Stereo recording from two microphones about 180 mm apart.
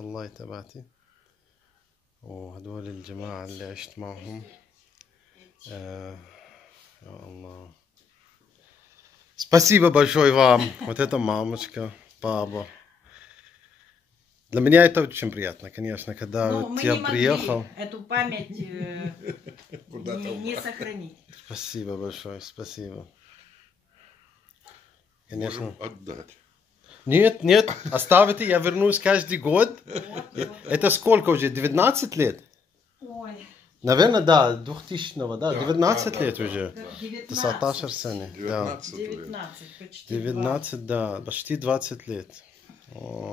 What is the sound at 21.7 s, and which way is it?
Speech, 5° right (ahead or behind).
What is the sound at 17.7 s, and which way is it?
Speech, 65° right (ahead or behind).